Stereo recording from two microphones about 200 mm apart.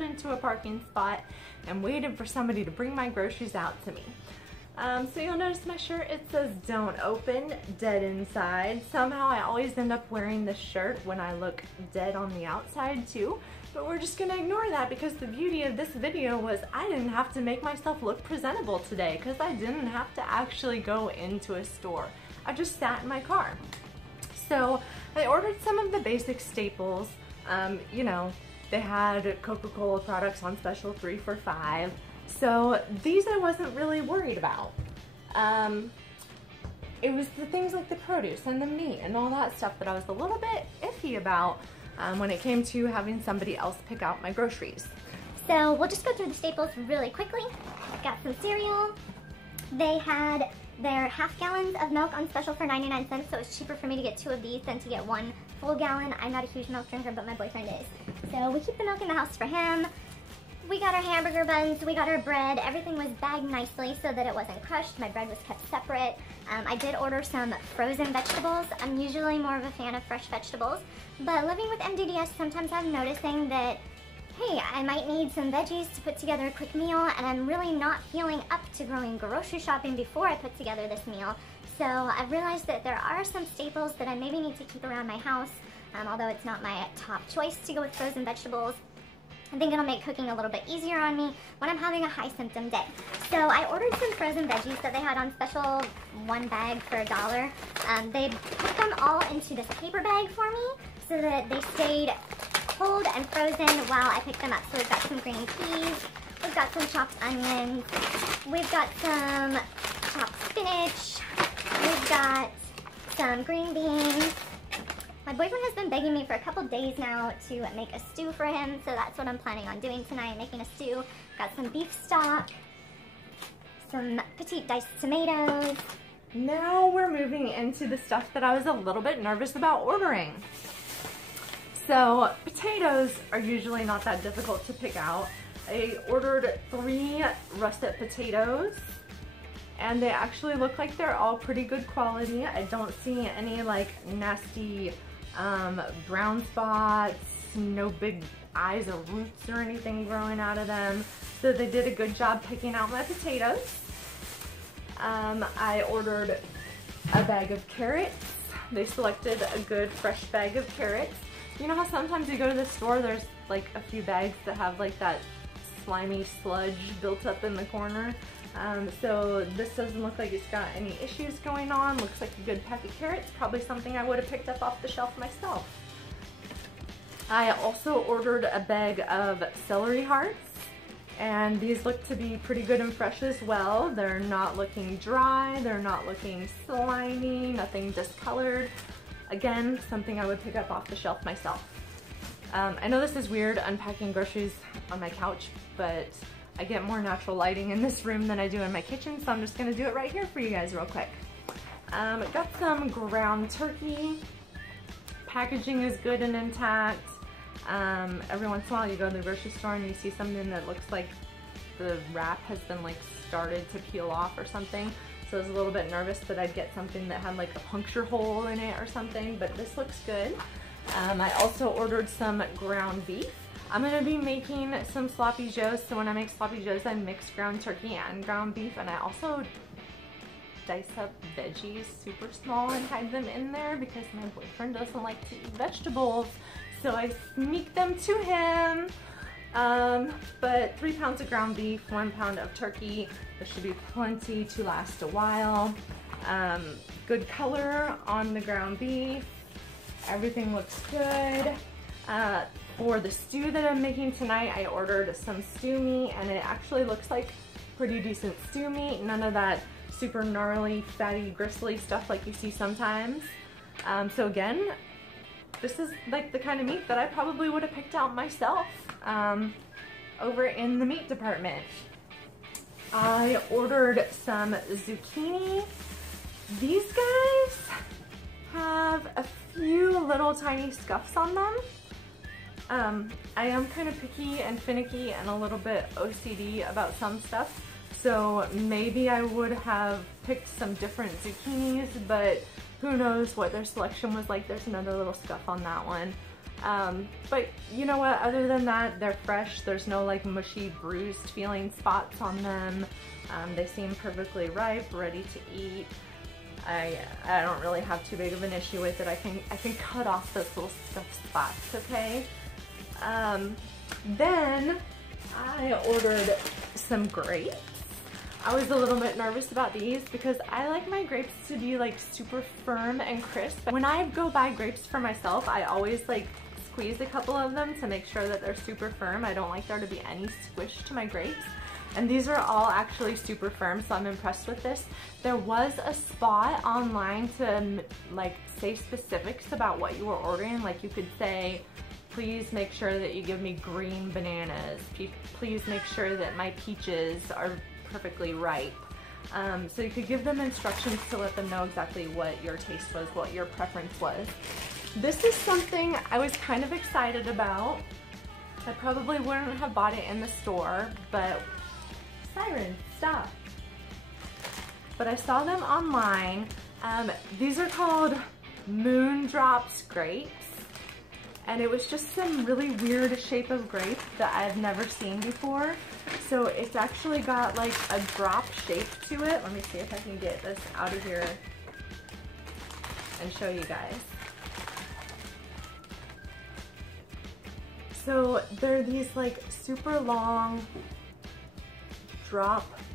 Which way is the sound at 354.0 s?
15° left (ahead or behind).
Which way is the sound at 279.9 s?
5° right (ahead or behind).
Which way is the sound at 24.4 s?
Centre (ahead or behind).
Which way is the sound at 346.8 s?
5° right (ahead or behind).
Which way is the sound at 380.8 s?
5° right (ahead or behind).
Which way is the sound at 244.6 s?
20° left (ahead or behind).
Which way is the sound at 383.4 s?
5° right (ahead or behind).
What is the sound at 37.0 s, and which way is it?
A woman's voice, 25° right (ahead or behind).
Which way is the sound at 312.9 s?
Centre (ahead or behind).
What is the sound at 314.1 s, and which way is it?
A woman's voice, 15° left (ahead or behind).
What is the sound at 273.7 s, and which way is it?
A woman's voice, centre (ahead or behind).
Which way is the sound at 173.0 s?
5° right (ahead or behind).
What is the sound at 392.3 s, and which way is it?
Speech, 10° right (ahead or behind).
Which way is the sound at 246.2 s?
5° left (ahead or behind).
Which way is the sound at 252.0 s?
Centre (ahead or behind).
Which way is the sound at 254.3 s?
10° right (ahead or behind).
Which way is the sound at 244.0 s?
10° left (ahead or behind).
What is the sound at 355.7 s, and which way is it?
Speech, 15° left (ahead or behind).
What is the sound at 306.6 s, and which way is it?
Speech, 5° right (ahead or behind).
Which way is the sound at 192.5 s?
5° left (ahead or behind).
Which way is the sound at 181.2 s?
10° right (ahead or behind).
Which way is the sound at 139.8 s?
5° right (ahead or behind).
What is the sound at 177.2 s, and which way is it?
Speech, 5° right (ahead or behind).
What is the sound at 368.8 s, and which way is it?
A woman's voice, 10° right (ahead or behind).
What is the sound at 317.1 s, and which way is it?
Speech, 5° right (ahead or behind).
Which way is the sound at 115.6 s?
Centre (ahead or behind).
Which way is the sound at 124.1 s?
Centre (ahead or behind).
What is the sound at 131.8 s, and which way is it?
Speech, 5° left (ahead or behind).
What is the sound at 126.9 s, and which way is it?
Speech, 5° left (ahead or behind).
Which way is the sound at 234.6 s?
Centre (ahead or behind).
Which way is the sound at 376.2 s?
10° right (ahead or behind).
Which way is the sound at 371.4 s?
10° right (ahead or behind).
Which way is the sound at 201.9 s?
5° right (ahead or behind).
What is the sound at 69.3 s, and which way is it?
A woman's voice, 5° right (ahead or behind).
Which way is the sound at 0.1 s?
5° right (ahead or behind).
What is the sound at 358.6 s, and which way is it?
A woman's voice, 15° right (ahead or behind).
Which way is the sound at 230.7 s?
10° right (ahead or behind).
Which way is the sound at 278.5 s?
10° right (ahead or behind).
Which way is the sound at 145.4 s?
5° right (ahead or behind).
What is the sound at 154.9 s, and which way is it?
A woman's voice, centre (ahead or behind).